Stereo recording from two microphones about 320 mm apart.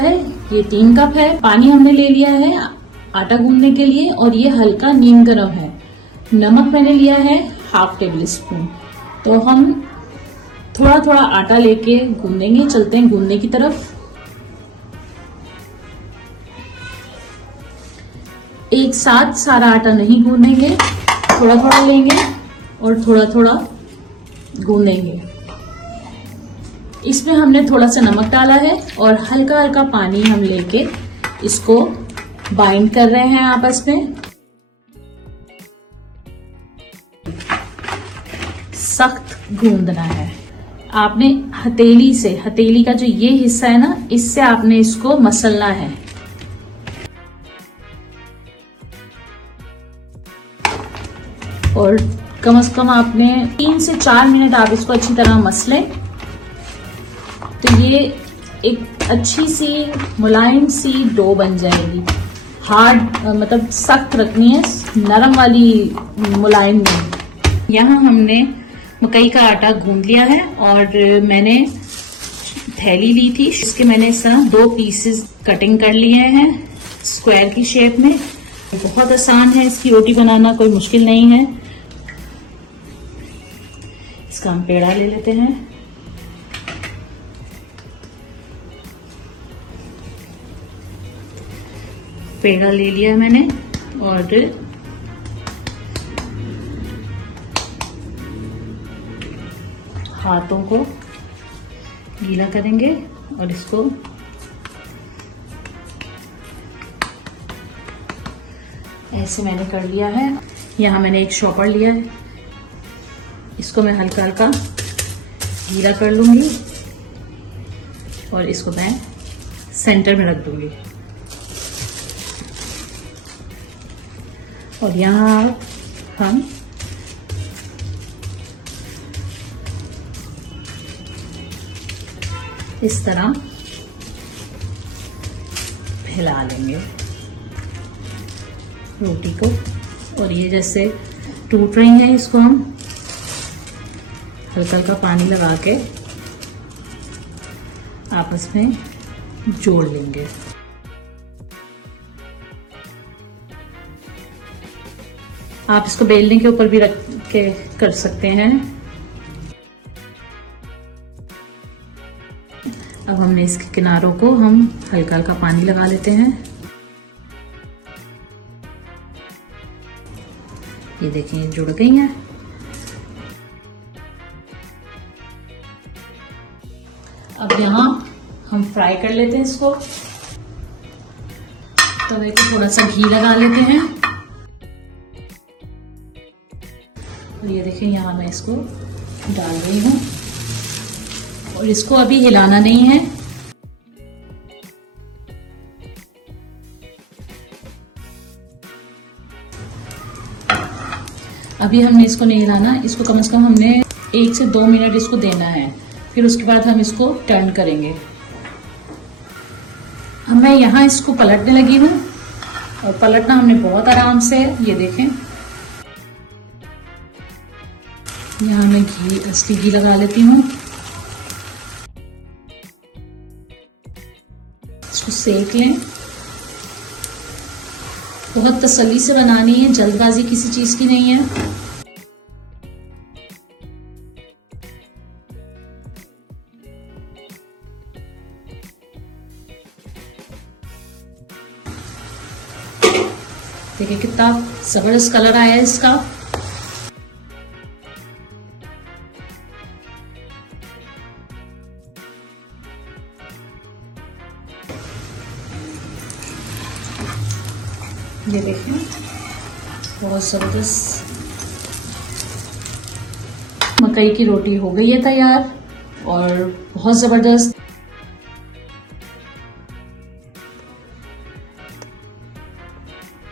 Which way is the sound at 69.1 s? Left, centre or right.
Left.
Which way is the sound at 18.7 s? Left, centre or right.
Centre.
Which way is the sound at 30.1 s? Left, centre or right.
Centre.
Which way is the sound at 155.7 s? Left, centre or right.
Right.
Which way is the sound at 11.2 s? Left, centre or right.
Centre.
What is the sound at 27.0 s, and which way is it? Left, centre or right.
A woman's voice, centre.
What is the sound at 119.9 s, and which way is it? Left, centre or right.
Speech, right.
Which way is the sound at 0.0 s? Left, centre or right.
Centre.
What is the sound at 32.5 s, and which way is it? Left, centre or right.
A woman's voice, centre.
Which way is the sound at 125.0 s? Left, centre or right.
Right.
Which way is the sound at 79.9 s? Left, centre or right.
Centre.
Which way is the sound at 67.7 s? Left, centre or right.
Left.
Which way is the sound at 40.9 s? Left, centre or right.
Centre.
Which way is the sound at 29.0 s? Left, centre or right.
Centre.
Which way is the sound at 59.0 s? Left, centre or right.
Centre.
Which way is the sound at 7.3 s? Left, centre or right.
Centre.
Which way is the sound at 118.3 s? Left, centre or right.
Right.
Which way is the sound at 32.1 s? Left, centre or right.
Centre.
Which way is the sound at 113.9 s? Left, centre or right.
Right.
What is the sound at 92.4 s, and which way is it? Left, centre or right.
A woman's voice, left.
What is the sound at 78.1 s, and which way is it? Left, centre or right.
Dishes, centre.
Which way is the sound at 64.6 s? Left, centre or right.
Centre.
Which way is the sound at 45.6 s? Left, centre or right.
Centre.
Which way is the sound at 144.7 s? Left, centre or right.
Right.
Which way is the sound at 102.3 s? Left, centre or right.
Left.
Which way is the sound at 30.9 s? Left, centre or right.
Centre.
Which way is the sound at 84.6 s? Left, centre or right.
Left.